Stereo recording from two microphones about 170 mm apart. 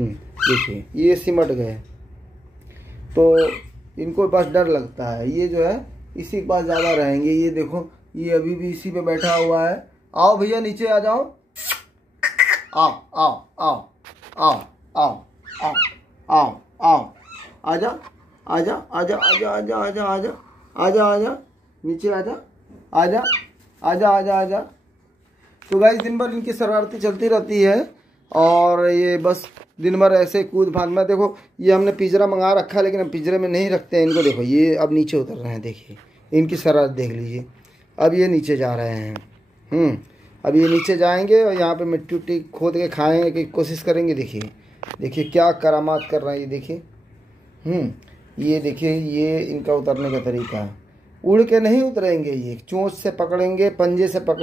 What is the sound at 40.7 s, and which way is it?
Speech, 5° right (ahead or behind).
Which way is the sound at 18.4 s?
15° left (ahead or behind).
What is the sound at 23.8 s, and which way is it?
Speech, 10° right (ahead or behind).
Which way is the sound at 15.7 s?
15° left (ahead or behind).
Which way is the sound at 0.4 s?
Centre (ahead or behind).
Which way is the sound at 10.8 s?
5° right (ahead or behind).